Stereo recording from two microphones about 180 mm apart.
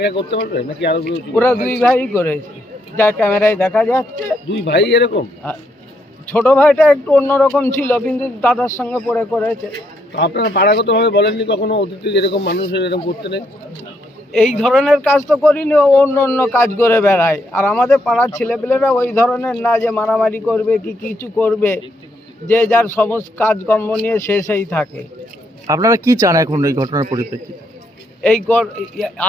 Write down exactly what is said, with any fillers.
করতে পারবে নাকি আরো ওরা দুই ভাই করেছে, যা ক্যামেরায় দেখা যাচ্ছে দুই ভাই এরকম। ছোট ভাইটা একটু অন্যরকম ছিল, কিন্তু দাদার সঙ্গে পড়ে করেছে। আপনারা পাড়াগত ভাবে বলেননি কখনো অতীতে এরকম মানুষের এরকম করতে নেই? এই ধরনের কাজ তো করিনি, অন্য অন্য কাজ করে বেড়ায়। আর আমাদের পাড়ার ছেলেপেলেরা ওই ধরনের না যে মারামারি করবে কি কিছু করবে, যে যার সমস্ত কাজকর্ম নিয়ে শেষেই থাকে। আপনারা কি চান এখন এই ঘটনার পরিপ্রেক্ষিতে? এই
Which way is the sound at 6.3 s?
10° left (ahead or behind).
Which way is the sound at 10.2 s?
70° left (ahead or behind).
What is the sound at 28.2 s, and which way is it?
Speech, 5° left (ahead or behind).